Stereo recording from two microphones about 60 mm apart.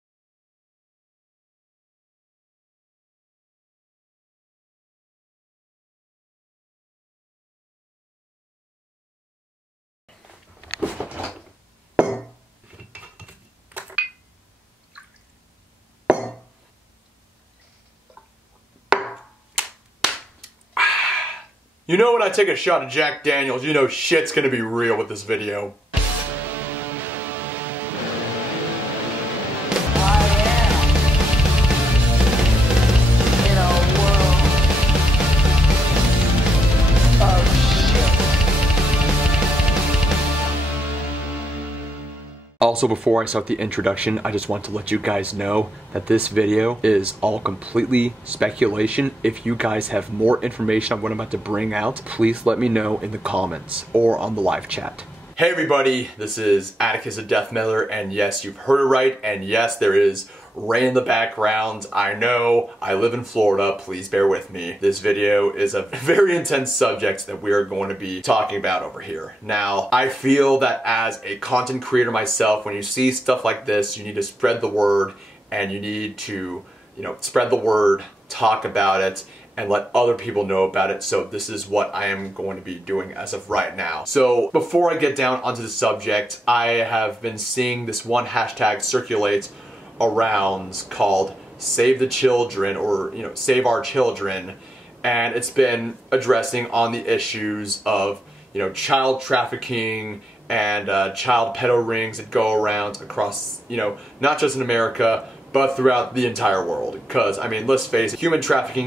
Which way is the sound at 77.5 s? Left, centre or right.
Centre.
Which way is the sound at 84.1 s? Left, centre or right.
Centre.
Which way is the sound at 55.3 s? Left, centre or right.
Centre.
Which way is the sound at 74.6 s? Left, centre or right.
Centre.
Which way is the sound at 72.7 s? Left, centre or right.
Centre.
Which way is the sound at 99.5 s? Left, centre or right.
Centre.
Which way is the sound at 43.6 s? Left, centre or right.
Right.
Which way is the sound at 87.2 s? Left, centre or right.
Centre.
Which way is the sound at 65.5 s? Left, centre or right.
Centre.